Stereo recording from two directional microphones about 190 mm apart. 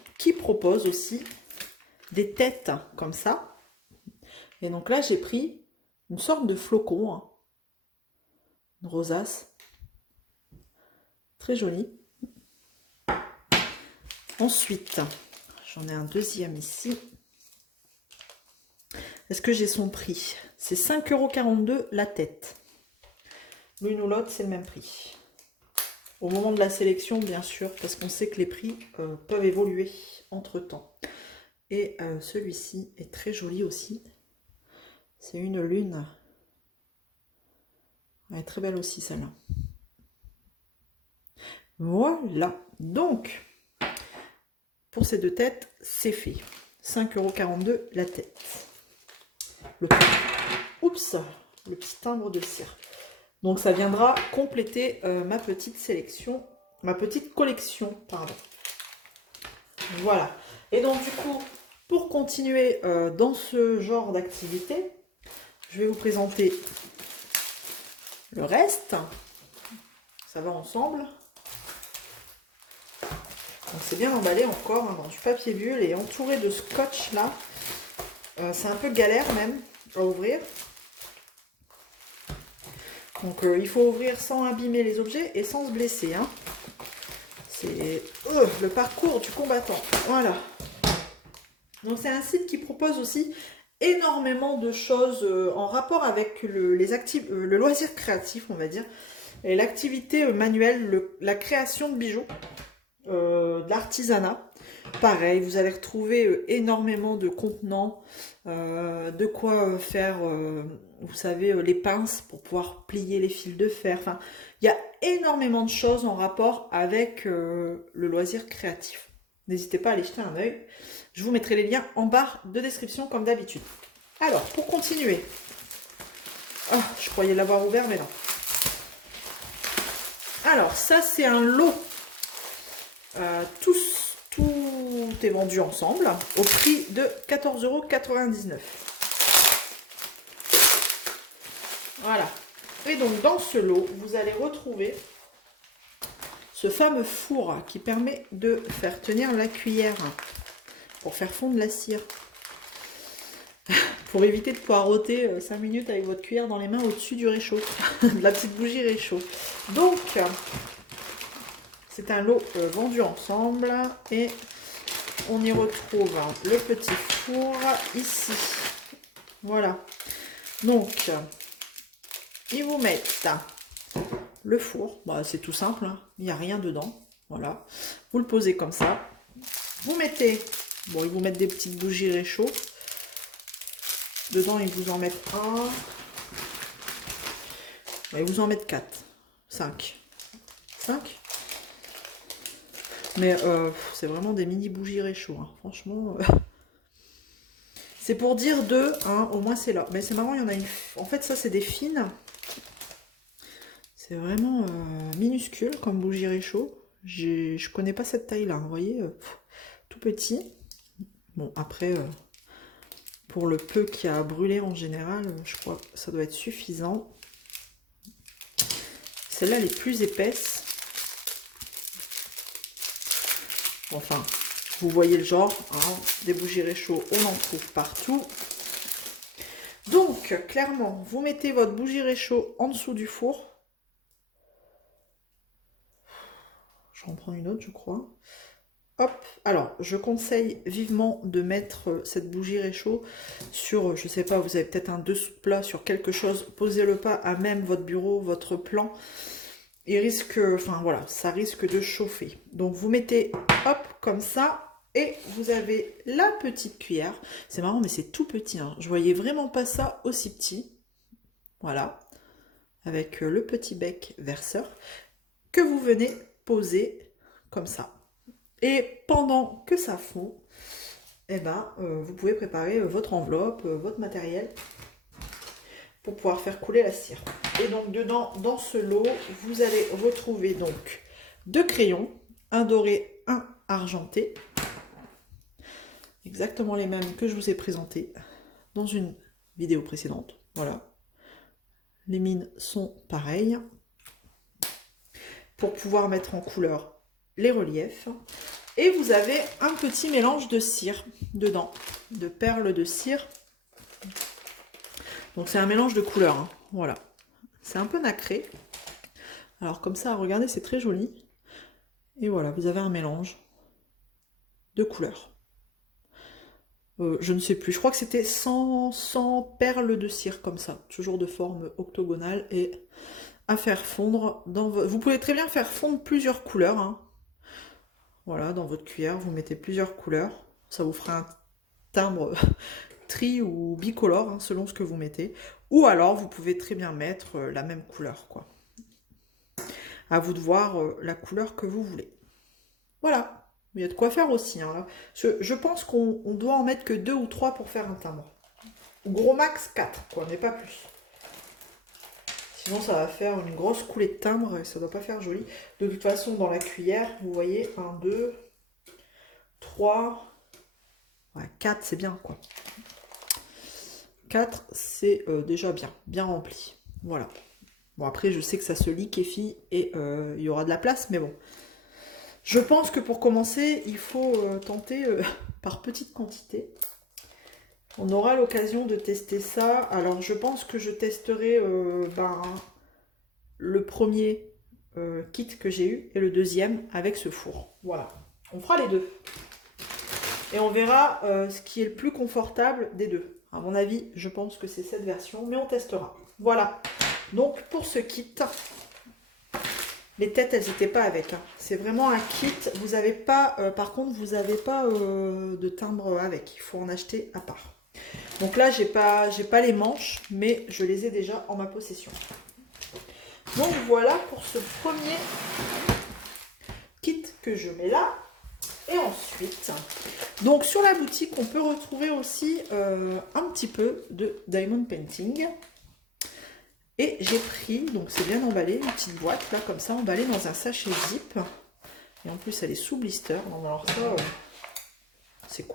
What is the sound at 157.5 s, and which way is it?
Speech, 55° left (ahead or behind).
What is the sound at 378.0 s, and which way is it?
Speech, 45° left (ahead or behind).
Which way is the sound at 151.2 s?
45° left (ahead or behind).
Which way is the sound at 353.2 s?
45° left (ahead or behind).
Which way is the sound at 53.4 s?
30° left (ahead or behind).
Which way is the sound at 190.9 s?
50° left (ahead or behind).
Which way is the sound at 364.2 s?
45° left (ahead or behind).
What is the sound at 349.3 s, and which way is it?
Speech, 45° left (ahead or behind).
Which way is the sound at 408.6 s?
45° left (ahead or behind).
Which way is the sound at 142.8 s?
50° left (ahead or behind).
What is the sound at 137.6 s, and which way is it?
Speech, 55° left (ahead or behind).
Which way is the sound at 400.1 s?
45° left (ahead or behind).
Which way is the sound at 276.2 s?
45° left (ahead or behind).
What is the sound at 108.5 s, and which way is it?
Speech, 50° left (ahead or behind).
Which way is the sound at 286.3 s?
35° left (ahead or behind).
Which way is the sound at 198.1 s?
50° left (ahead or behind).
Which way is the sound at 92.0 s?
50° left (ahead or behind).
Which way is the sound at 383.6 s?
45° left (ahead or behind).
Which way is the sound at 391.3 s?
45° left (ahead or behind).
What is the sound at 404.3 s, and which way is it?
Speech, 30° left (ahead or behind).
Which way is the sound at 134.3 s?
50° left (ahead or behind).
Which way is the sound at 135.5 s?
55° left (ahead or behind).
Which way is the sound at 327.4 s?
45° left (ahead or behind).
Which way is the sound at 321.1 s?
35° left (ahead or behind).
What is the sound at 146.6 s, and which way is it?
Speech, 40° left (ahead or behind).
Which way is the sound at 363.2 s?
45° left (ahead or behind).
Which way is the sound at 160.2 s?
40° left (ahead or behind).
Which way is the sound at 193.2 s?
50° left (ahead or behind).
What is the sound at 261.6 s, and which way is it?
Speech, 40° left (ahead or behind).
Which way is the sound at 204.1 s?
50° left (ahead or behind).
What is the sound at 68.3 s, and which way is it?
Speech, 45° left (ahead or behind).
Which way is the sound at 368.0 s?
50° left (ahead or behind).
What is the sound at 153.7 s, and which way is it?
Speech, 50° left (ahead or behind).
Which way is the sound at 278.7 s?
45° left (ahead or behind).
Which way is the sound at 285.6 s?
40° left (ahead or behind).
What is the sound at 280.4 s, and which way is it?
Speech, 40° left (ahead or behind).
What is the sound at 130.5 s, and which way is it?
A woman's voice, 50° left (ahead or behind).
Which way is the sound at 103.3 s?
50° left (ahead or behind).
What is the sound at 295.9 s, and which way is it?
Speech, 50° left (ahead or behind).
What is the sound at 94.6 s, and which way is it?
Speech, 25° left (ahead or behind).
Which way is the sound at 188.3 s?
50° left (ahead or behind).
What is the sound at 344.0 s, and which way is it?
Speech, 45° left (ahead or behind).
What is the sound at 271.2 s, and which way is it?
Speech, 50° left (ahead or behind).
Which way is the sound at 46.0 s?
50° left (ahead or behind).